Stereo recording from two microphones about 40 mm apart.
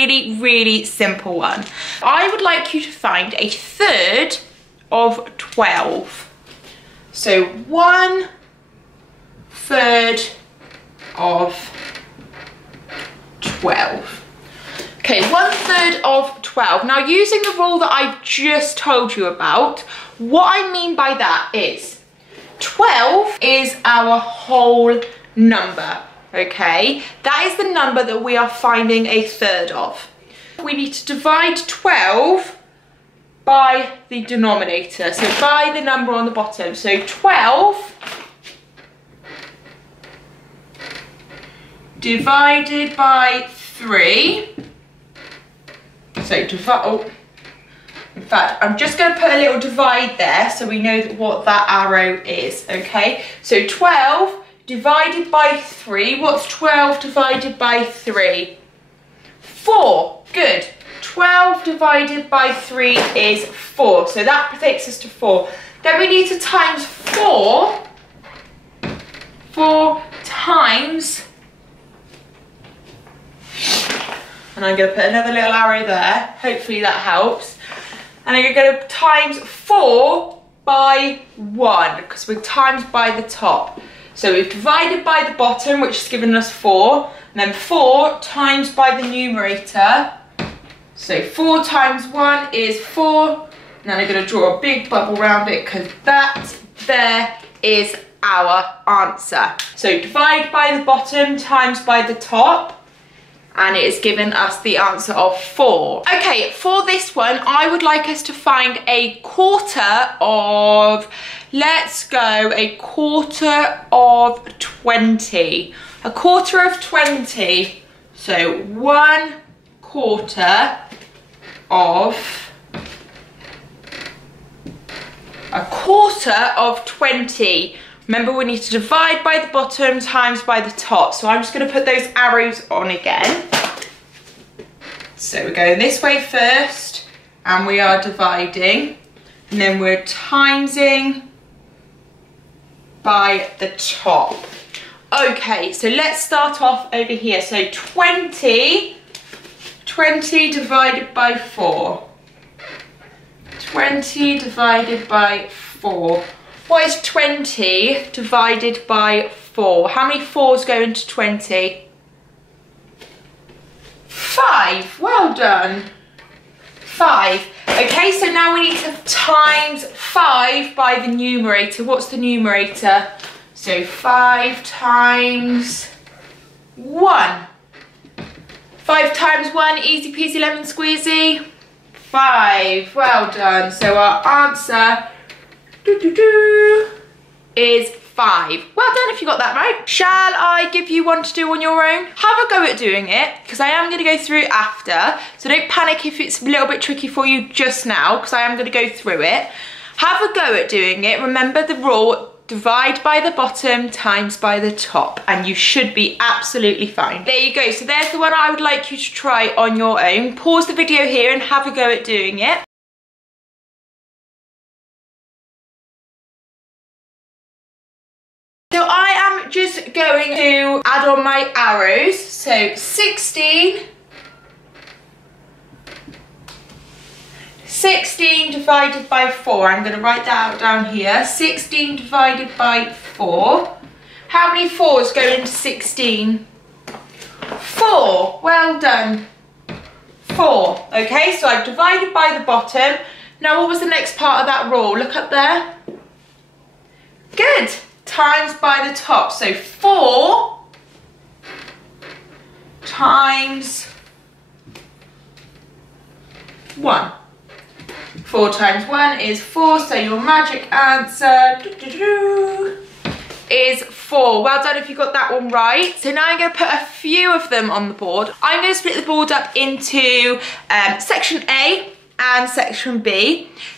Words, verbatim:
Really, really simple one. I would like you to find a third of twelve. So one third of twelve. Okay, one third of twelve. Now, using the rule that I've just told you about, what I mean by that is twelve is our whole number. Okay, that is the number that we are finding a third of. We need to divide twelve by the denominator, so by the number on the bottom. So twelve divided by three. So divide, oh, in fact, I'm just going to put a little divide there so we know what that arrow is, okay? So twelve divided by three, what's twelve divided by three? four, good. twelve divided by three is four, so that takes us to four. Then we need to times four, four times, and I'm going to put another little arrow there, hopefully that helps. And I'm going to times four by one, because we're times by the top. So we've divided by the bottom, which has given us four, and then four times by the numerator. So four times one is four, and then I'm going to draw a big bubble around it because that there is our answer. So divide by the bottom times by the top, and it has given us the answer of four. Okay, for this one, I would like us to find a quarter of, let's go, a quarter of twenty. A quarter of twenty. So one quarter of, a quarter of twenty. Remember, we need to divide by the bottom times by the top. So I'm just going to put those arrows on again. So we're going this way first, and we are dividing, and then we're timesing by the top. Okay, so let's start off over here. So twenty, twenty divided by four. twenty divided by four. What is twenty divided by four? How many fours go into twenty? Five. Well done. Five. Okay, so now we need to times five by the numerator. What's the numerator? So five times one. Five times one, easy peasy lemon squeezy. Five. Well done. So our answer doo -doo -doo, is five. Well done if you got that right. Shall I give you one to do on your own? Have a go at doing it, because I am going to go through it after. So don't panic if it's a little bit tricky for you just now, because I am going to go through it. Have a go at doing it. Remember the rule, divide by the bottom times by the top, and you should be absolutely fine. There you go. So there's the one I would like you to try on your own. Pause the video here and have a go at doing it. So I am just going to add on my arrows. So sixteen, sixteen divided by four. I'm going to write that out down here. sixteen divided by four. How many fours go into sixteen? Four. Well done. Four. Okay, so I've divided by the bottom. Now what was the next part of that rule? Look up there. Good. Times by the top. So four times one. Four times one is four, so your magic answer doo -doo -doo, is four. Well done if you got that one right. So now I'm going to put a few of them on the board. I'm going to split the board up into um, section A and section B.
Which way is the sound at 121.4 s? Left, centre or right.
Centre.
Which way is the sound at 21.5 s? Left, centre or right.
Centre.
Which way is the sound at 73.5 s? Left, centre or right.
Centre.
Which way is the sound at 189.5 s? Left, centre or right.
Centre.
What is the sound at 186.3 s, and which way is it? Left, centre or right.
A woman's voice, centre.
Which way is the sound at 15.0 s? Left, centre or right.
Left.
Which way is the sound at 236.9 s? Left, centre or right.
Left.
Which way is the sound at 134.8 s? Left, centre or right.
Centre.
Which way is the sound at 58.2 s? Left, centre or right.
Left.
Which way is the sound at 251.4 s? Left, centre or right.
Centre.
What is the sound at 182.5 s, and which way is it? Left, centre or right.
A woman's voice, centre.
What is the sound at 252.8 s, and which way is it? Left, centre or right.
Speech, centre.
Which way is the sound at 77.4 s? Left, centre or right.
Left.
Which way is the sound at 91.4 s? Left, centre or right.
Centre.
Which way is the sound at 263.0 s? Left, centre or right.
Centre.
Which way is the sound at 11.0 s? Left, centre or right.
Centre.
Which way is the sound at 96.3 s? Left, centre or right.
Centre.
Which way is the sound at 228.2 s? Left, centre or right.
Centre.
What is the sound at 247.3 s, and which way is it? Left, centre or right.
A woman's voice, centre.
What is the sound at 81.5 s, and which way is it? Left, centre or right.
Speech, left.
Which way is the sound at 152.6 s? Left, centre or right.
Centre.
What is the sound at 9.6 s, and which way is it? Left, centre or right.
A woman's voice, centre.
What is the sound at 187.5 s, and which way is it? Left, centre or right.
Speech, centre.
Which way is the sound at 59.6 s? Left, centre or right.
Centre.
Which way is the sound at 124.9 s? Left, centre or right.
Centre.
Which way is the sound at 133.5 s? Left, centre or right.
Centre.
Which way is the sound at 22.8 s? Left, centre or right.
Centre.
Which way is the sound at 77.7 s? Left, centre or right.
Centre.